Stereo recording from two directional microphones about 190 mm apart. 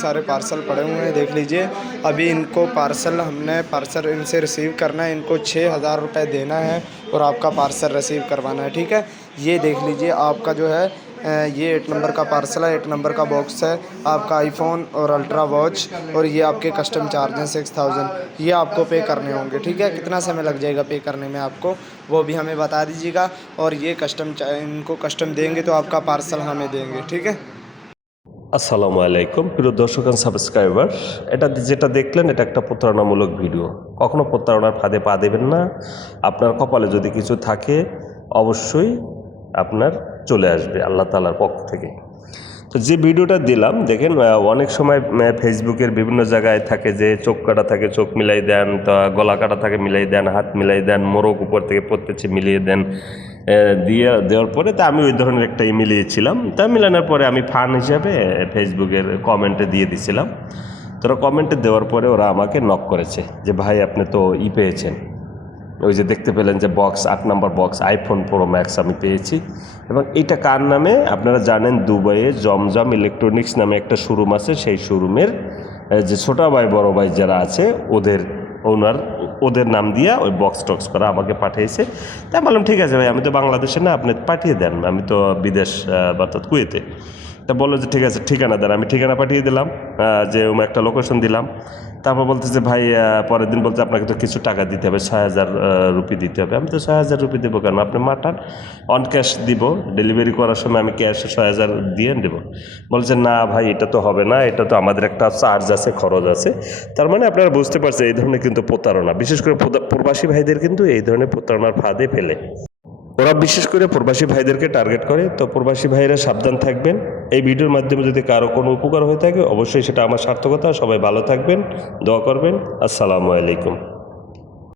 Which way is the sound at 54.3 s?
25° left (ahead or behind).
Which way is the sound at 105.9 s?
30° left (ahead or behind).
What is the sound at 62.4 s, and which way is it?
A man's voice, 25° left (ahead or behind).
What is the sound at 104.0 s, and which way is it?
A man's voice, 20° left (ahead or behind).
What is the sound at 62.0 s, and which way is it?
Speech, 25° left (ahead or behind).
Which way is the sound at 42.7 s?
35° left (ahead or behind).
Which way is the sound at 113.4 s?
50° left (ahead or behind).